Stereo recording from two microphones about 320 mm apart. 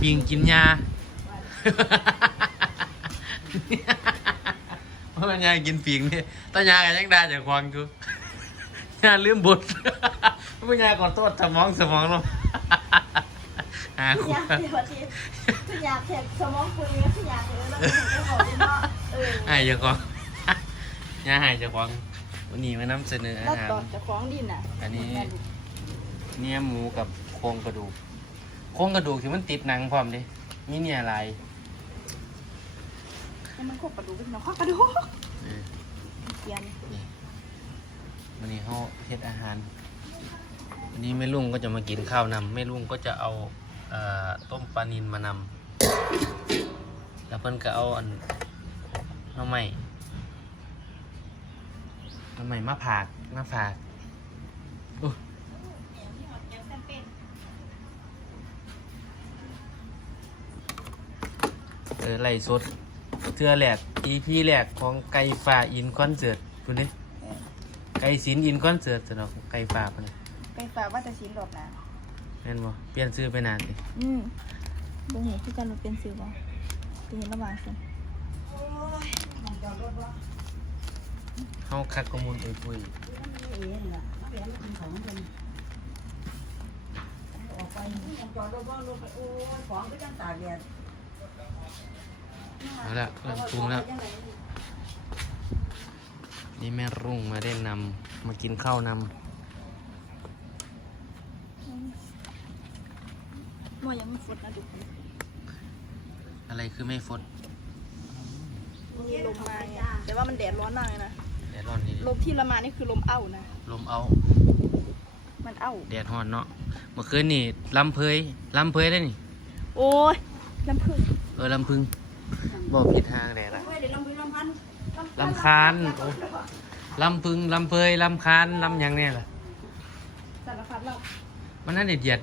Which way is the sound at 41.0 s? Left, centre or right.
Centre.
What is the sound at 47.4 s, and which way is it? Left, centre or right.
Speech, centre.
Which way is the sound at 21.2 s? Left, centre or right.
Centre.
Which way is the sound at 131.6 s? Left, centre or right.
Centre.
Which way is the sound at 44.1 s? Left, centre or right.
Centre.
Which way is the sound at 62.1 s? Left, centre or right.
Centre.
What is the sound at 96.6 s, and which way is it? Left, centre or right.
Speech, centre.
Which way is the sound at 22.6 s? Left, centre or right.
Centre.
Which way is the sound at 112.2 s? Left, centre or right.
Left.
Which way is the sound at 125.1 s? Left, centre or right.
Centre.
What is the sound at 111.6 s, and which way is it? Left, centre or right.
Speech, centre.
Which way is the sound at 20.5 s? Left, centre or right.
Centre.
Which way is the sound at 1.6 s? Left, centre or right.
Centre.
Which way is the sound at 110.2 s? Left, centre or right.
Centre.